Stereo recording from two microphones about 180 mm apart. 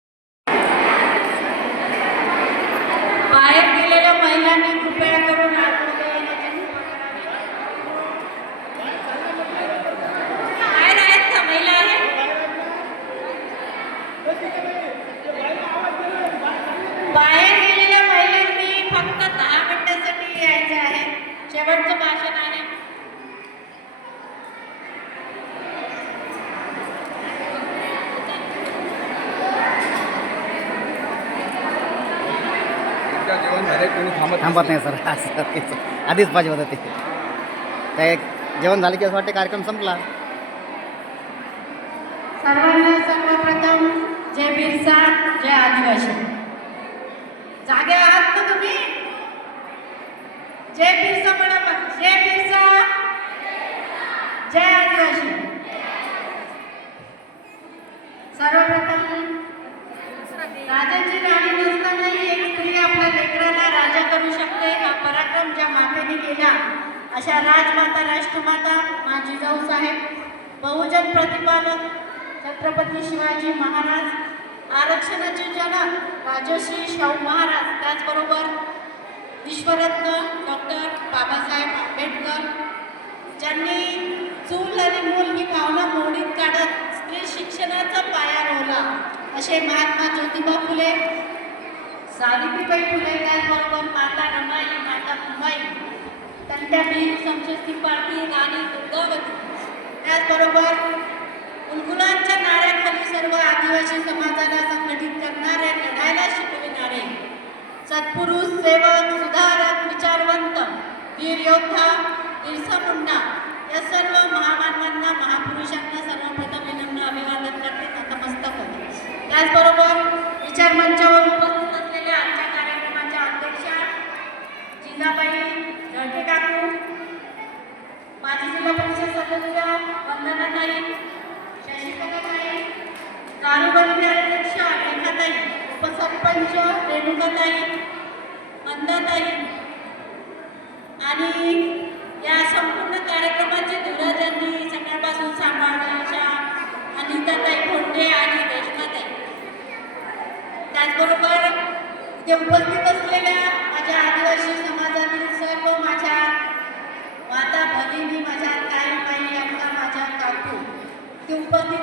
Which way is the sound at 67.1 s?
35° right (ahead or behind).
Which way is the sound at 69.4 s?
35° right (ahead or behind).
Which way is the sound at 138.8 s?
35° right (ahead or behind).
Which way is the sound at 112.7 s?
30° right (ahead or behind).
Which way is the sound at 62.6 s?
65° right (ahead or behind).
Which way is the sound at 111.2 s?
25° right (ahead or behind).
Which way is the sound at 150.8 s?
35° right (ahead or behind).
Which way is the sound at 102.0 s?
35° right (ahead or behind).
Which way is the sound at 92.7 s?
50° right (ahead or behind).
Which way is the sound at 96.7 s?
45° right (ahead or behind).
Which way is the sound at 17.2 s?
30° right (ahead or behind).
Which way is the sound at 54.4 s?
35° right (ahead or behind).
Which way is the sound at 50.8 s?
35° right (ahead or behind).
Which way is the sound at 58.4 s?
55° right (ahead or behind).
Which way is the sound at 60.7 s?
30° right (ahead or behind).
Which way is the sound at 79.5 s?
30° right (ahead or behind).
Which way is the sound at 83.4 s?
35° right (ahead or behind).